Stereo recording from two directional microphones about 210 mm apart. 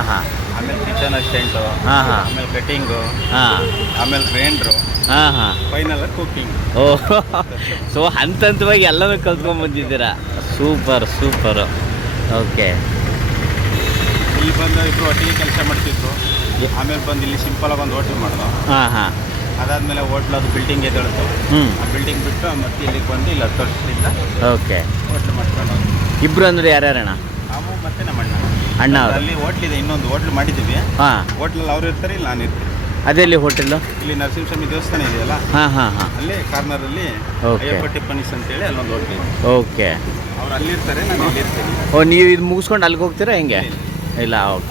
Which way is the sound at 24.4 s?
20° right (ahead or behind).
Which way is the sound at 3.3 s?
20° right (ahead or behind).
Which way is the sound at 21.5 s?
20° right (ahead or behind).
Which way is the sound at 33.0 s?
20° right (ahead or behind).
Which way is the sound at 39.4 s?
20° right (ahead or behind).